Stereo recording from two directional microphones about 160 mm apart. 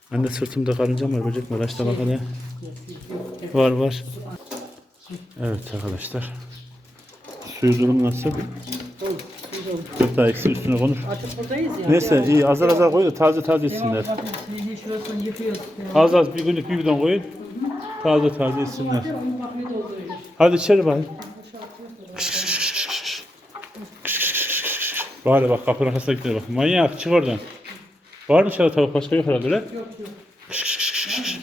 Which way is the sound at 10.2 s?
15° right (ahead or behind).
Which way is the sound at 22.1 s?
5° right (ahead or behind).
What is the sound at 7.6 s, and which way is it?
Speech, 20° right (ahead or behind).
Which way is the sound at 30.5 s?
5° right (ahead or behind).